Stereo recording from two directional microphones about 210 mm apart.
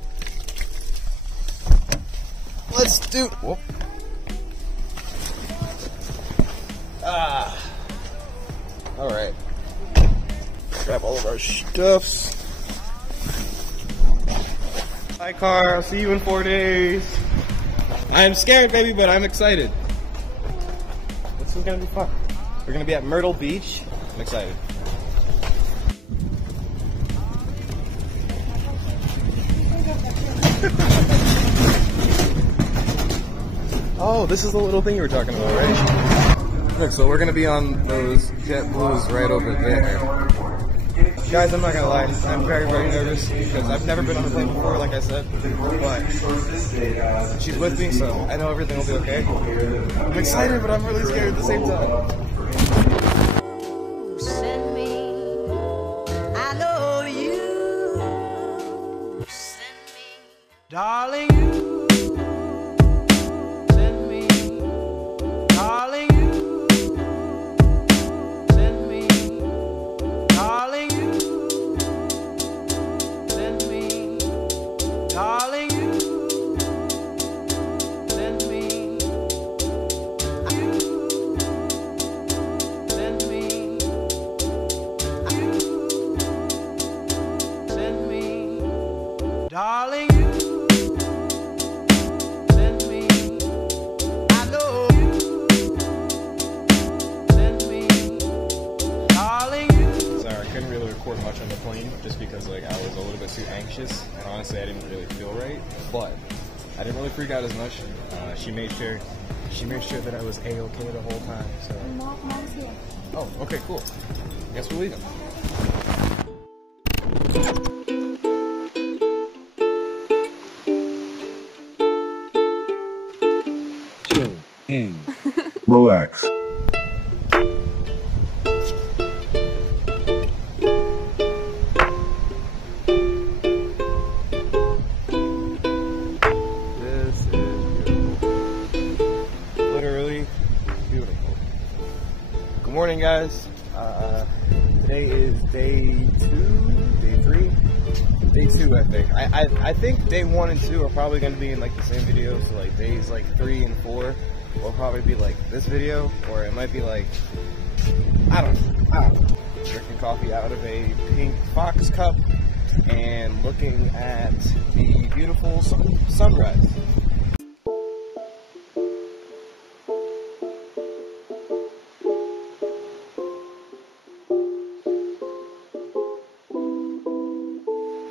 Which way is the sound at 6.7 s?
Centre (ahead or behind).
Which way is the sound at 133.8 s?
Centre (ahead or behind).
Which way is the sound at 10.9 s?
Centre (ahead or behind).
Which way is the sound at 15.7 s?
10° left (ahead or behind).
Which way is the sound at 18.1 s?
45° left (ahead or behind).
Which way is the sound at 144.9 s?
10° left (ahead or behind).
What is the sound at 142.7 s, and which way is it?
Speech, 5° left (ahead or behind).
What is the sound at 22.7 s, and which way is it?
Speech, centre (ahead or behind).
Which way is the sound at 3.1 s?
5° left (ahead or behind).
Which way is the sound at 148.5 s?
5° left (ahead or behind).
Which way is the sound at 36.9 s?
Centre (ahead or behind).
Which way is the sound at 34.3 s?
15° left (ahead or behind).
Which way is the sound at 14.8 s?
Centre (ahead or behind).